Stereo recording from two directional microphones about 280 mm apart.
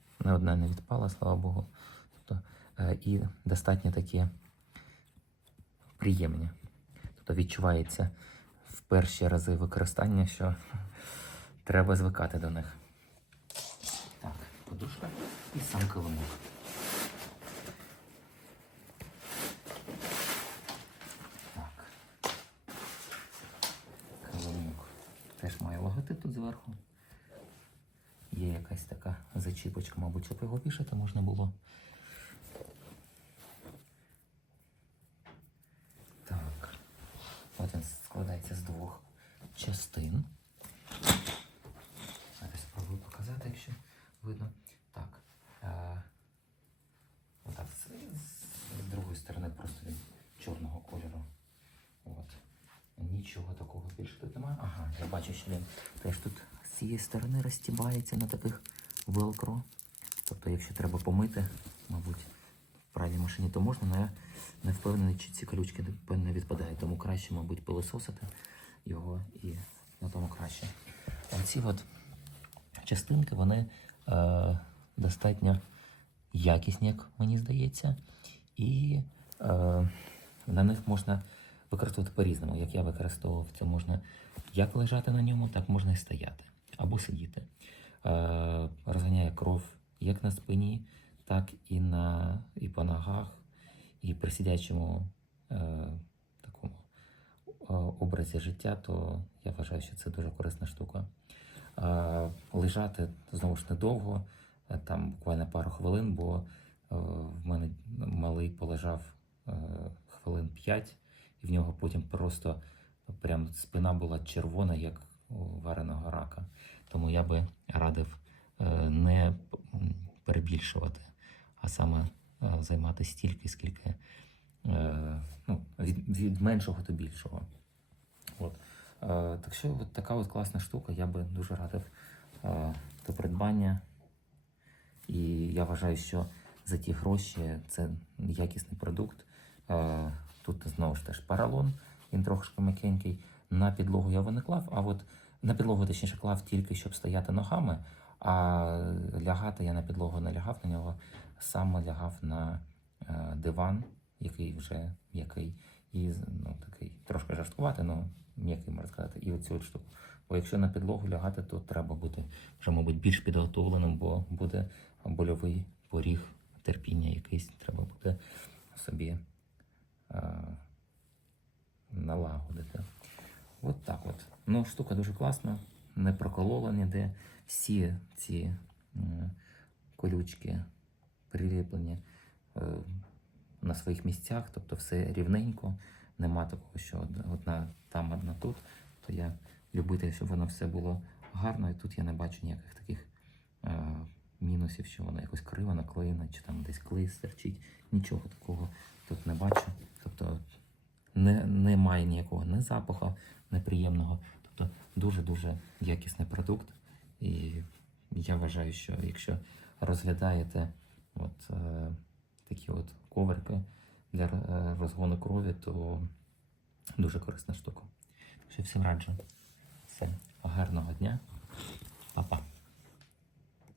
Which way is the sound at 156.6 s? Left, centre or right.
Centre.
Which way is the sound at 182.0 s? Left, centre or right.
Centre.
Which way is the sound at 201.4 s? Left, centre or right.
Centre.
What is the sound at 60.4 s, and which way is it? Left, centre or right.
Speech, centre.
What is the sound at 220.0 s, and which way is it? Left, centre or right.
Speech, right.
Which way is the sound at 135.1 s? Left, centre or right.
Centre.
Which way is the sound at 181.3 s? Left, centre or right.
Centre.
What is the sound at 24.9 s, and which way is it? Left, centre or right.
Speech, centre.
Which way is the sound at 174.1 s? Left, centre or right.
Centre.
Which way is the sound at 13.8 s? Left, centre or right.
Centre.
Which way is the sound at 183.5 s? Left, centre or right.
Centre.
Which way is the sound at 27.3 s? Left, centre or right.
Centre.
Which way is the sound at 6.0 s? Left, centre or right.
Centre.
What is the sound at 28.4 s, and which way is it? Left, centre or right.
Speech, centre.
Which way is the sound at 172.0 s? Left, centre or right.
Centre.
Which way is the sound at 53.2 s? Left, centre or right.
Centre.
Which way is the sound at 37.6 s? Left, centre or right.
Centre.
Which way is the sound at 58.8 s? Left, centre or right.
Centre.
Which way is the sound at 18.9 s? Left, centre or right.
Centre.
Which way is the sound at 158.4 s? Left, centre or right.
Centre.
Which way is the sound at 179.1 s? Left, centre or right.
Centre.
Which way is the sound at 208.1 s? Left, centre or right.
Right.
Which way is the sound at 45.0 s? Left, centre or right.
Centre.